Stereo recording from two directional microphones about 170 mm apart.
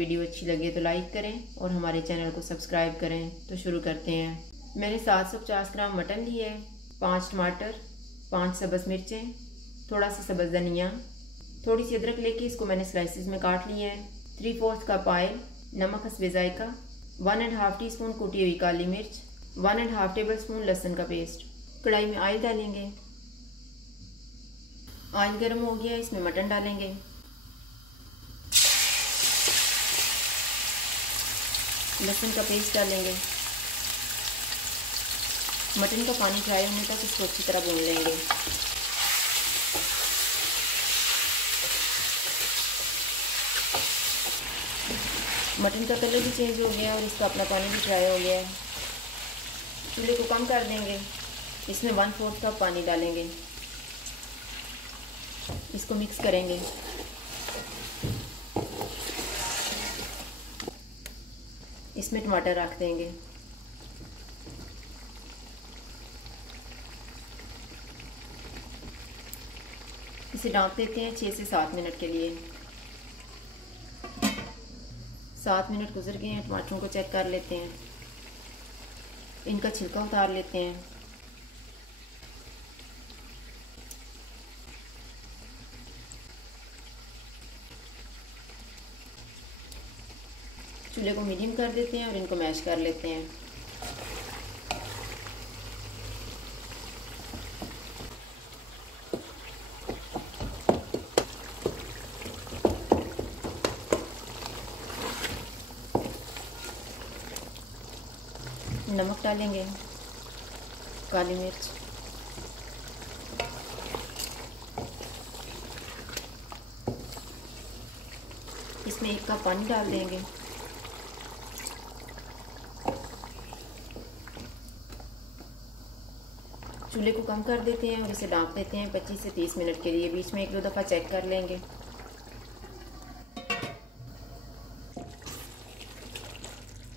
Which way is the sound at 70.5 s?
45° left (ahead or behind).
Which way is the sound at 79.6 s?
45° left (ahead or behind).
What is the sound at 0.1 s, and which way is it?
Speech, 45° left (ahead or behind).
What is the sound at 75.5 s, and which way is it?
Speech, 45° left (ahead or behind).